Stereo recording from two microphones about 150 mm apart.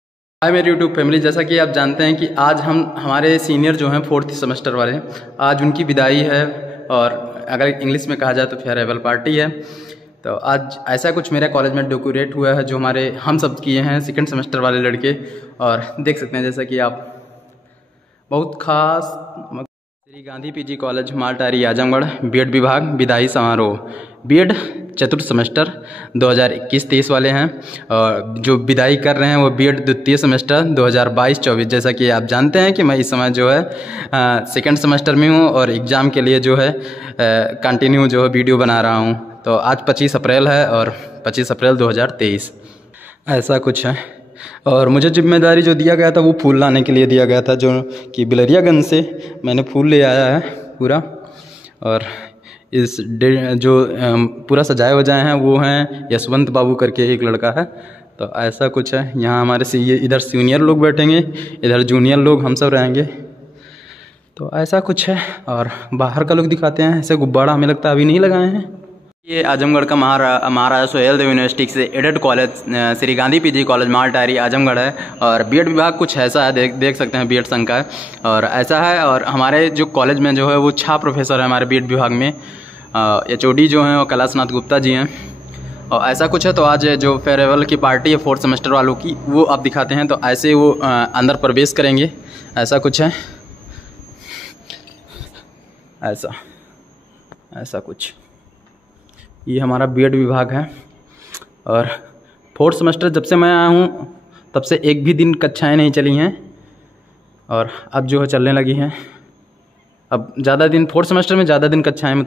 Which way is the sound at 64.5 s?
Centre (ahead or behind).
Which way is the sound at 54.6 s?
25° right (ahead or behind).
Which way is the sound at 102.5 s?
5° right (ahead or behind).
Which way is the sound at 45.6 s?
20° right (ahead or behind).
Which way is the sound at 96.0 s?
10° right (ahead or behind).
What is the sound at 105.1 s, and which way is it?
Speech, 10° left (ahead or behind).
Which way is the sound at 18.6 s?
10° left (ahead or behind).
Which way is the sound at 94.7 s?
Centre (ahead or behind).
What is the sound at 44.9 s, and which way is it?
Speech, 5° right (ahead or behind).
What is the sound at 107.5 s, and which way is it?
A man's voice, 5° right (ahead or behind).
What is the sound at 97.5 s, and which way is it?
A man's voice, 5° right (ahead or behind).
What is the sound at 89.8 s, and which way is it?
Speech, 5° right (ahead or behind).